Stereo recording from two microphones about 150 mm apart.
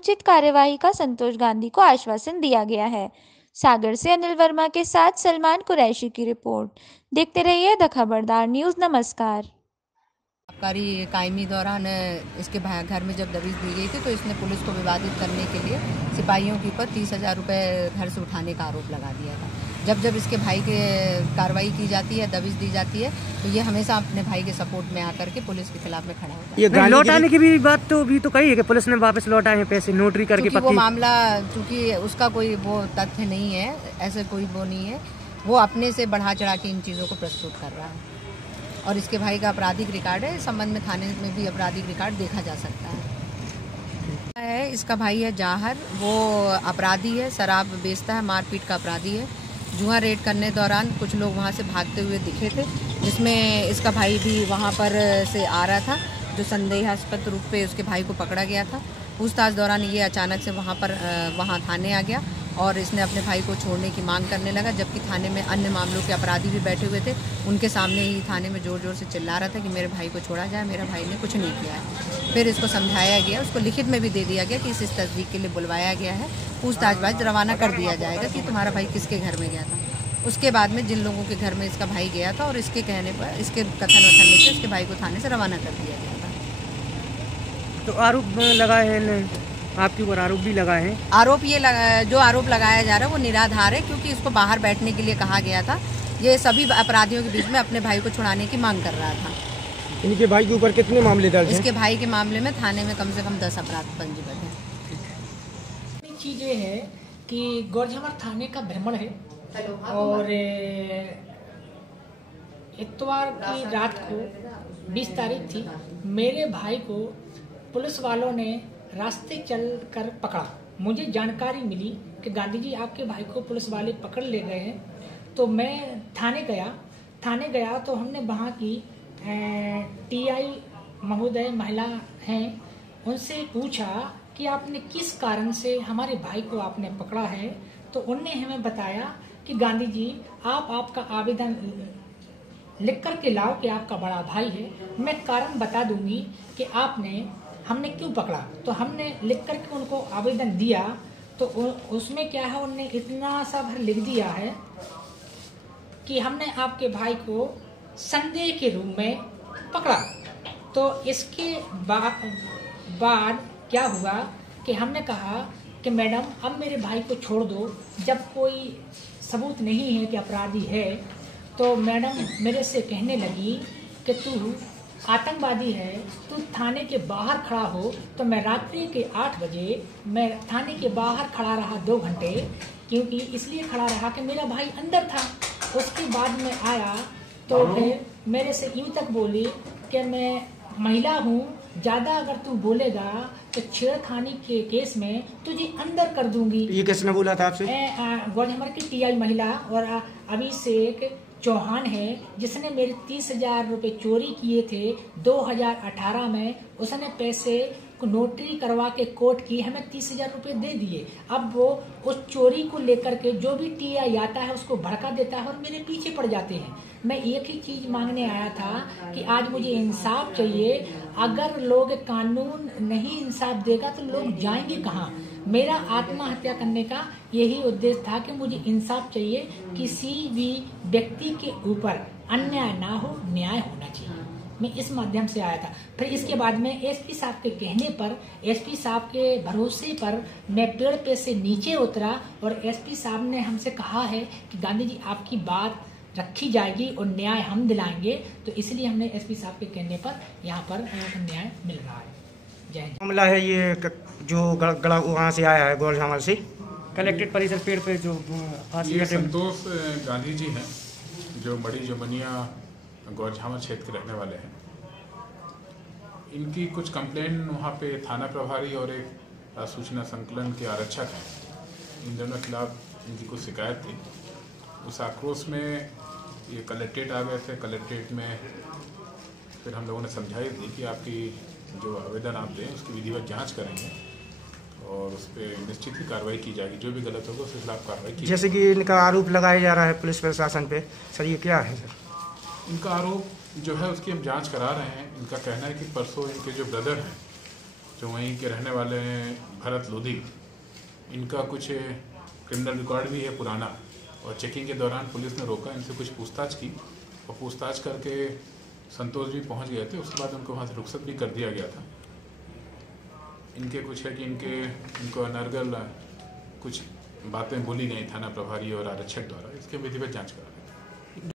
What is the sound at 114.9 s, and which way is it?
A woman's voice, 5° right (ahead or behind).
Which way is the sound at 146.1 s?
10° right (ahead or behind).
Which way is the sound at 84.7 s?
Centre (ahead or behind).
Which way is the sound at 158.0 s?
5° right (ahead or behind).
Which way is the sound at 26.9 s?
5° left (ahead or behind).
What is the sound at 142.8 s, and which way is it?
A woman's voice, 15° right (ahead or behind).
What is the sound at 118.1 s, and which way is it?
A woman's voice, 5° right (ahead or behind).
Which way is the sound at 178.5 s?
10° right (ahead or behind).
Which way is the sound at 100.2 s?
35° right (ahead or behind).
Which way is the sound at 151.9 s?
10° right (ahead or behind).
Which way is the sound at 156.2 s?
5° right (ahead or behind).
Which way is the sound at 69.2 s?
5° right (ahead or behind).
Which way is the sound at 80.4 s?
5° right (ahead or behind).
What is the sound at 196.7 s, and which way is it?
Speech, 25° right (ahead or behind).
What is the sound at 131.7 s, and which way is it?
A woman's voice, 10° right (ahead or behind).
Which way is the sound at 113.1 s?
10° right (ahead or behind).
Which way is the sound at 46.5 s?
5° right (ahead or behind).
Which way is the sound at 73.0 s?
5° right (ahead or behind).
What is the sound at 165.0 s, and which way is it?
A woman's voice, 5° right (ahead or behind).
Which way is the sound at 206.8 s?
15° right (ahead or behind).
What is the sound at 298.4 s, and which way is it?
A man's voice, 10° right (ahead or behind).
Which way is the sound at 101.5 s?
5° right (ahead or behind).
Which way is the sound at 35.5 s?
5° right (ahead or behind).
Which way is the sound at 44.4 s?
5° right (ahead or behind).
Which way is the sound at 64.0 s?
Centre (ahead or behind).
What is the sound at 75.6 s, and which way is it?
Speech, 5° right (ahead or behind).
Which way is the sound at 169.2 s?
10° right (ahead or behind).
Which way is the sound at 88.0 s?
5° left (ahead or behind).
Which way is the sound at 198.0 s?
15° right (ahead or behind).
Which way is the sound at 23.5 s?
5° right (ahead or behind).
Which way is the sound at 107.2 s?
5° right (ahead or behind).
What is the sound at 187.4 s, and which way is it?
A woman's voice, 10° right (ahead or behind).